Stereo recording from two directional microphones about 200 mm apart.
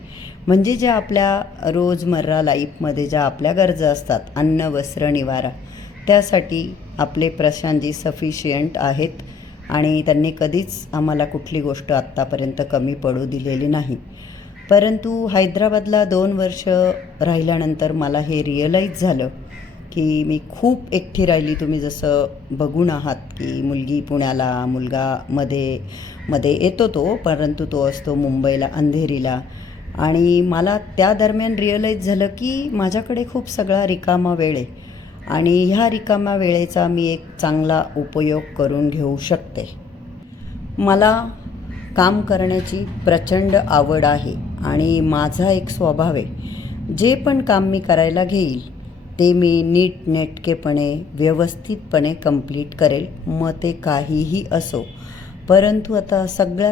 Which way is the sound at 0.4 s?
15° left (ahead or behind).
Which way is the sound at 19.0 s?
15° left (ahead or behind).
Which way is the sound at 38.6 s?
20° left (ahead or behind).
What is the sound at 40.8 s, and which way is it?
A woman's voice, 15° left (ahead or behind).